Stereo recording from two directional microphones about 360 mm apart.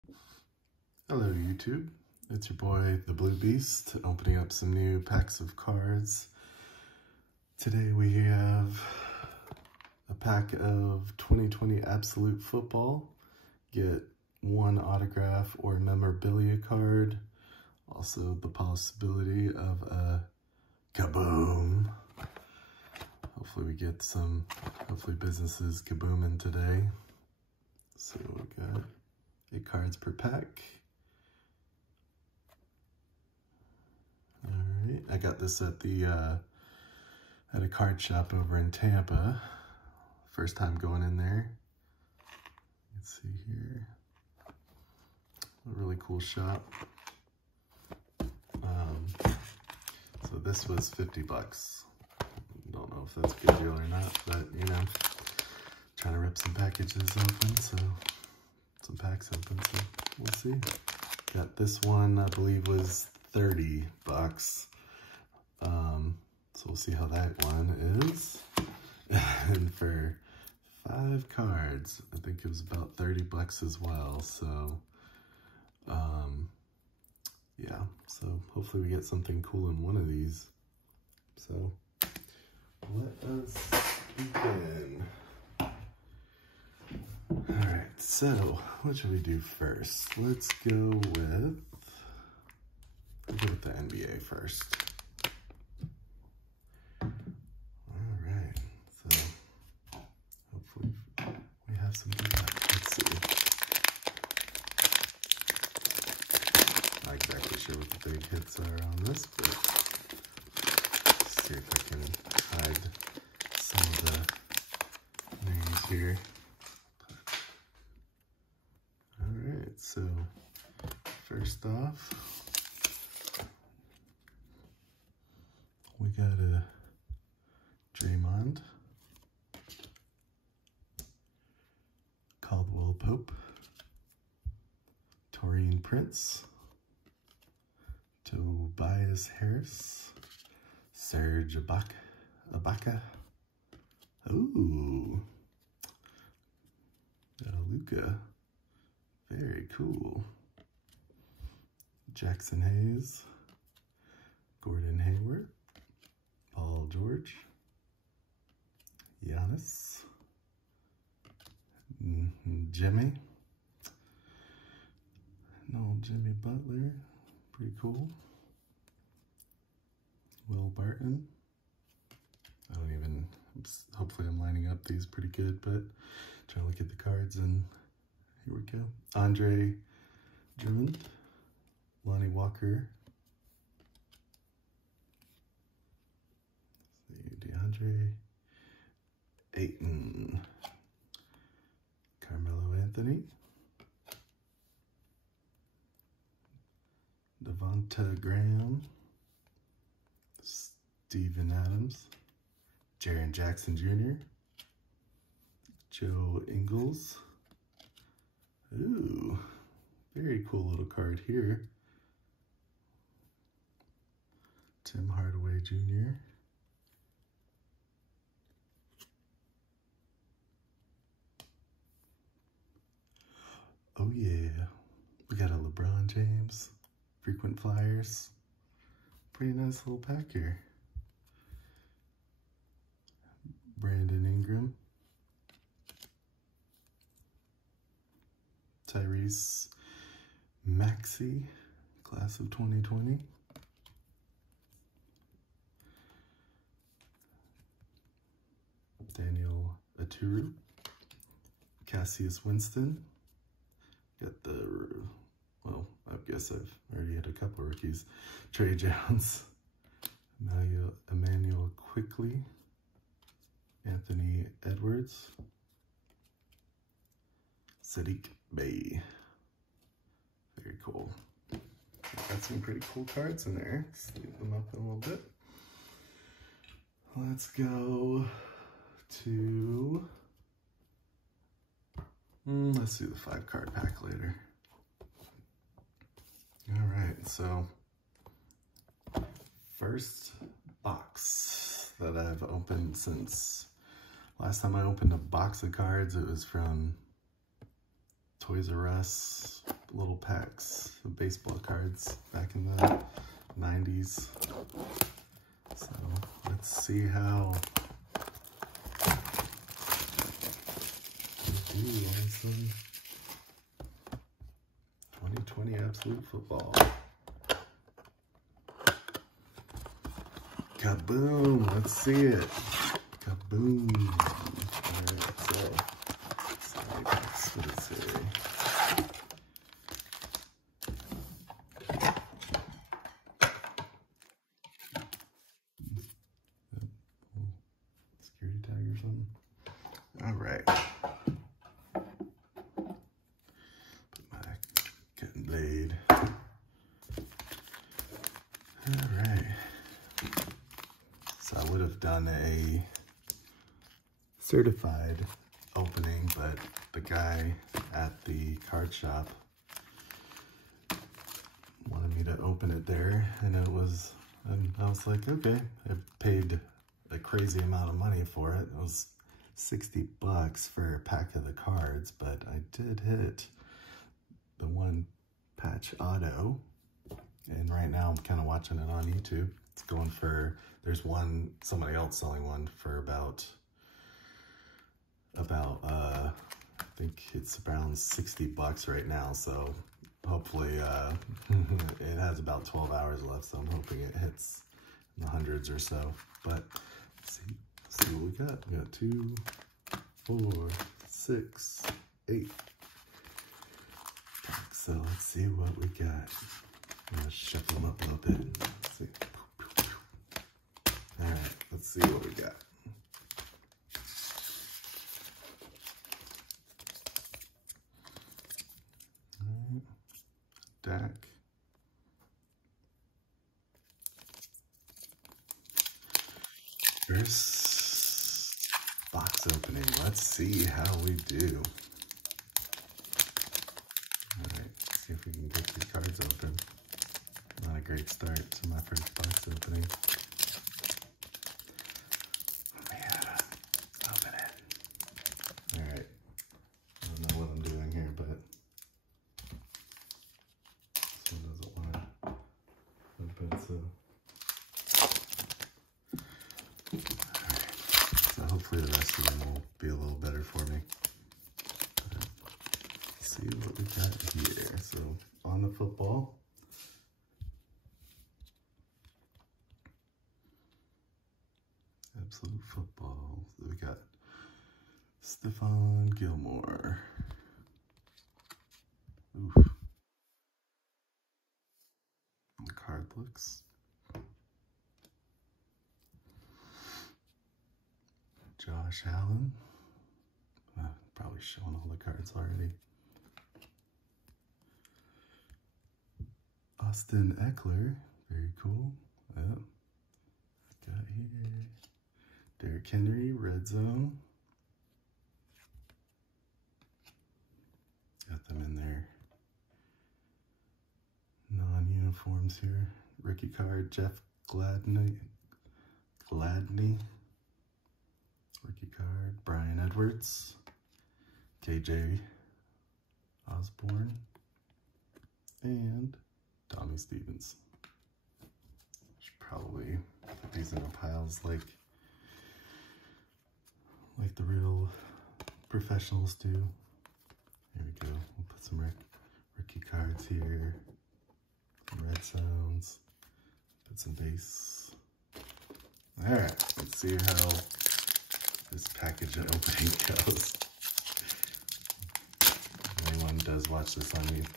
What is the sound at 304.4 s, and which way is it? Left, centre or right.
Speech, centre.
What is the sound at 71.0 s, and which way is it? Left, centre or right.
Speech, centre.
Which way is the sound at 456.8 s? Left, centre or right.
Centre.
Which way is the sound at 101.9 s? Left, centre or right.
Centre.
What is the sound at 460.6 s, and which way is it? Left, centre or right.
Typewriter, centre.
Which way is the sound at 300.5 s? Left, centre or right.
Centre.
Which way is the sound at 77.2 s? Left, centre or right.
Centre.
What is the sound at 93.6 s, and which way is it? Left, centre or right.
Speech, centre.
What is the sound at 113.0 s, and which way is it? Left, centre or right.
Crumpling, centre.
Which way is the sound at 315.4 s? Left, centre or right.
Centre.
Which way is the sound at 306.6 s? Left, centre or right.
Centre.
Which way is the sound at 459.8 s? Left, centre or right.
Centre.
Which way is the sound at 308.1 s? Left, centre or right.
Centre.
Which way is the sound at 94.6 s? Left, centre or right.
Centre.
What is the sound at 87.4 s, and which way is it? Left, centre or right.
Speech, centre.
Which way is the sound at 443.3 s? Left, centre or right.
Centre.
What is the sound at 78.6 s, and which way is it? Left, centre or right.
Speech, centre.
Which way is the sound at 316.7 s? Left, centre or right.
Centre.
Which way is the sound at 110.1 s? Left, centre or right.
Centre.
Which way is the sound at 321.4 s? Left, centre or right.
Centre.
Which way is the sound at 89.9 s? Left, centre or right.
Centre.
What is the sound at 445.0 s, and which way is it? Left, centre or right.
Crumpling, centre.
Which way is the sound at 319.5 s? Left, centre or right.
Centre.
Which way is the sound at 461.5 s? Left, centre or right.
Centre.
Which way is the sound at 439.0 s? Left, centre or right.
Centre.